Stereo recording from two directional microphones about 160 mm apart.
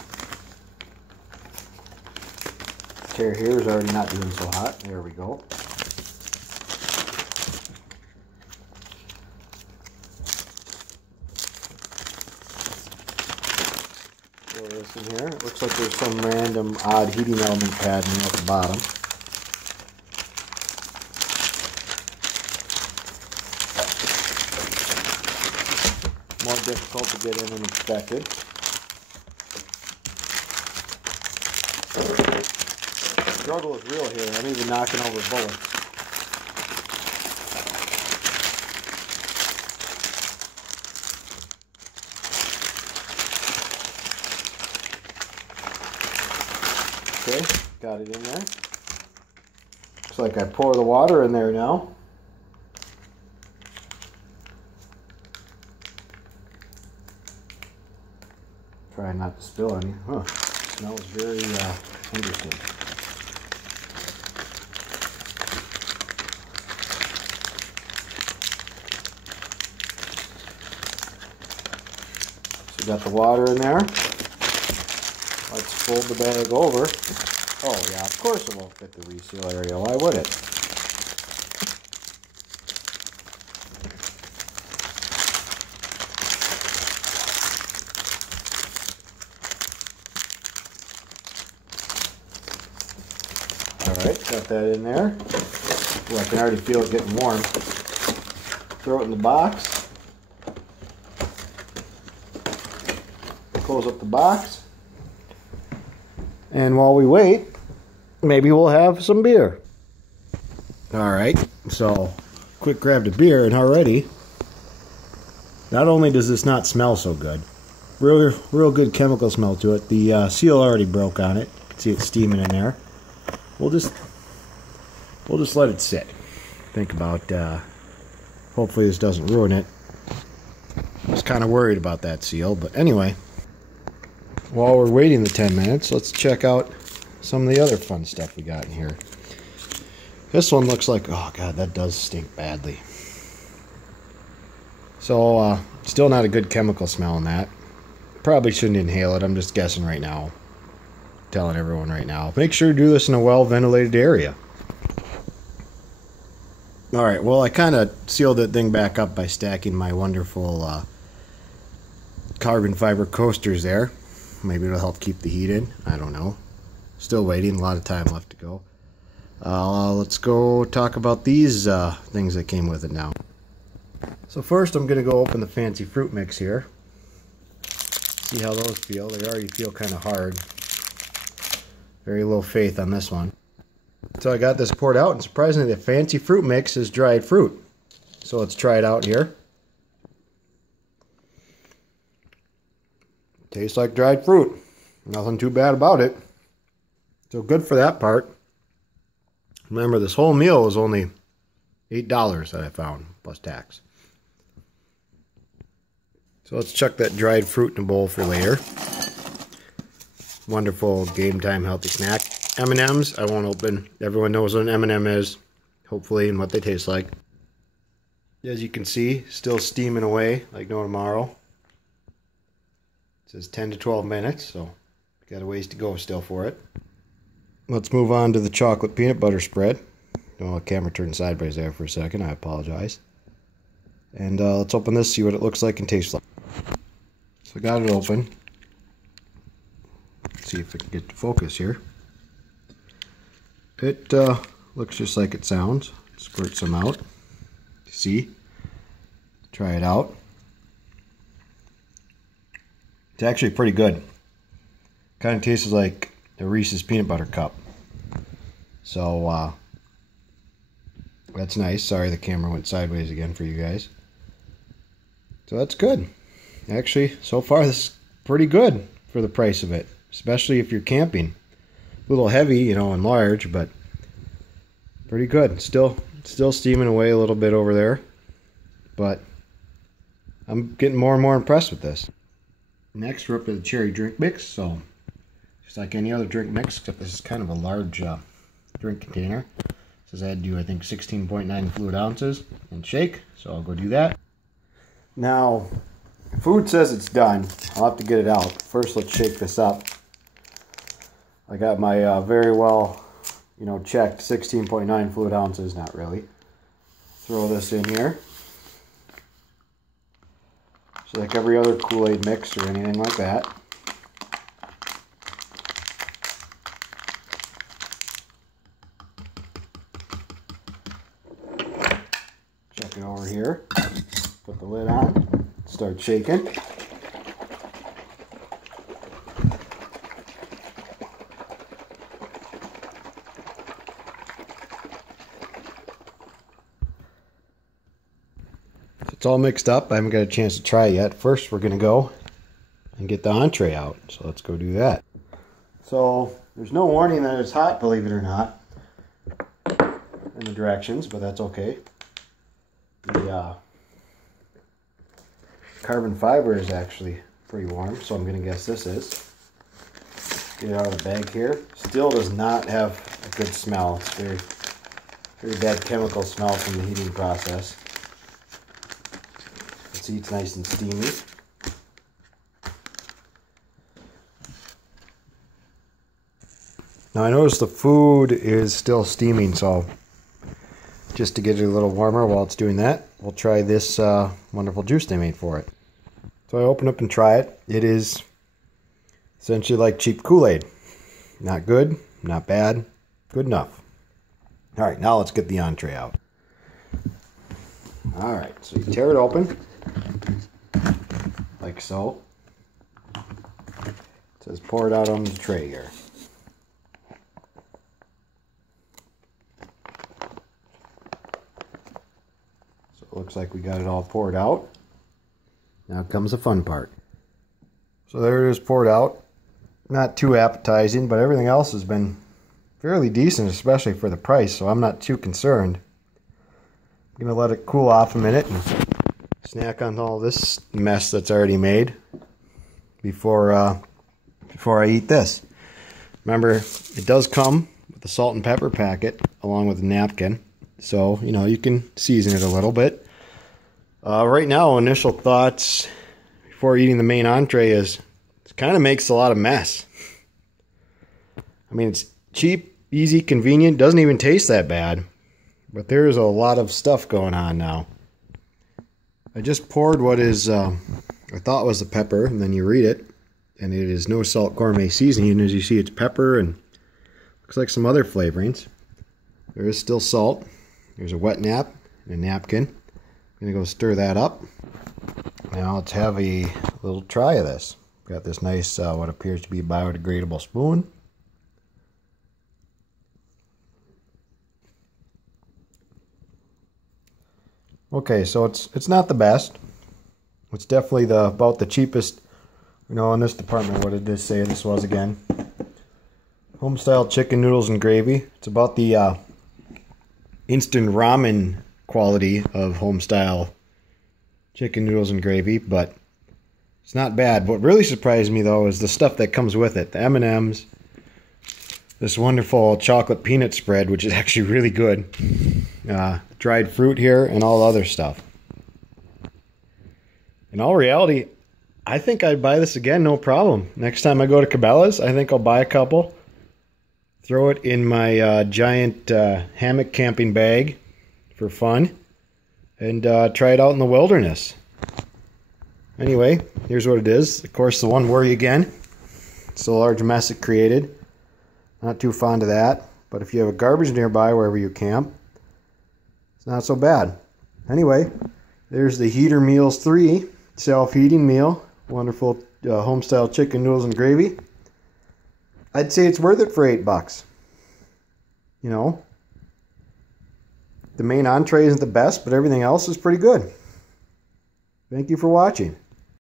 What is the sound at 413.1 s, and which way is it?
Speech, 10° left (ahead or behind).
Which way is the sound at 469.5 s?
5° left (ahead or behind).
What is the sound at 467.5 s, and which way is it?
Speech, 10° left (ahead or behind).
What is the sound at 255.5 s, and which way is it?
Speech, 10° left (ahead or behind).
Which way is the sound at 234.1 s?
Centre (ahead or behind).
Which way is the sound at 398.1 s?
30° left (ahead or behind).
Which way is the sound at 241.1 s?
15° right (ahead or behind).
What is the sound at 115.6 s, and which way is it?
Speech, 30° left (ahead or behind).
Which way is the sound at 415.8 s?
30° left (ahead or behind).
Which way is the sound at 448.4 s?
10° right (ahead or behind).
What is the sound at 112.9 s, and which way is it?
Speech, 40° left (ahead or behind).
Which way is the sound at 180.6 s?
5° right (ahead or behind).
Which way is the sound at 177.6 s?
25° right (ahead or behind).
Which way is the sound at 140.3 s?
Centre (ahead or behind).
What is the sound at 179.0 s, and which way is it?
Speech, 10° right (ahead or behind).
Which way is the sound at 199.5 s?
5° left (ahead or behind).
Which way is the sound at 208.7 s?
35° right (ahead or behind).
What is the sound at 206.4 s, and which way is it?
Speech, centre (ahead or behind).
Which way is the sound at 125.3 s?
25° left (ahead or behind).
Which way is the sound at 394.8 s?
Centre (ahead or behind).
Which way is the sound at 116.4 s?
35° left (ahead or behind).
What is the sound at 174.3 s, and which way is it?
Speech, centre (ahead or behind).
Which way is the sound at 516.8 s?
25° left (ahead or behind).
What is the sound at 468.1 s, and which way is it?
Speech, 20° left (ahead or behind).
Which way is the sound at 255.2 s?
10° right (ahead or behind).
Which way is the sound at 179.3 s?
25° right (ahead or behind).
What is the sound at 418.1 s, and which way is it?
Speech, centre (ahead or behind).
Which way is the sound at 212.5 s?
Centre (ahead or behind).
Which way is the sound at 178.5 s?
25° right (ahead or behind).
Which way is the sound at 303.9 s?
5° left (ahead or behind).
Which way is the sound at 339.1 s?
Centre (ahead or behind).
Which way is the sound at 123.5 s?
35° left (ahead or behind).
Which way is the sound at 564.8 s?
Centre (ahead or behind).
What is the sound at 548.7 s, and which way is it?
Speech, centre (ahead or behind).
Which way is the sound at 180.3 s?
20° right (ahead or behind).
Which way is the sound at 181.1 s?
15° right (ahead or behind).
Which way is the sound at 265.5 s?
5° left (ahead or behind).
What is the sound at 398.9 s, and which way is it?
Speech, 10° left (ahead or behind).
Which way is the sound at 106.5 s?
25° left (ahead or behind).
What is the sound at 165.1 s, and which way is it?
Speech, 5° right (ahead or behind).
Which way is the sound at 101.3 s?
5° left (ahead or behind).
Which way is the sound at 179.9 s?
5° right (ahead or behind).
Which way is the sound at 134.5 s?
5° left (ahead or behind).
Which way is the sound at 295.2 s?
25° left (ahead or behind).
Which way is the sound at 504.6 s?
20° left (ahead or behind).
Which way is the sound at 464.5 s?
15° right (ahead or behind).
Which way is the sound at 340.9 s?
15° left (ahead or behind).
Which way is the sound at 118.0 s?
35° left (ahead or behind).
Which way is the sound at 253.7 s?
10° right (ahead or behind).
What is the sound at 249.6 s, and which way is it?
Speech, 20° left (ahead or behind).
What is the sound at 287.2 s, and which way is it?
Speech, 5° right (ahead or behind).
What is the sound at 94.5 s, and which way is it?
Speech, 5° left (ahead or behind).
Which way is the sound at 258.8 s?
5° left (ahead or behind).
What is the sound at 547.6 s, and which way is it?
Speech, 10° left (ahead or behind).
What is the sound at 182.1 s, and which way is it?
Speech, 5° right (ahead or behind).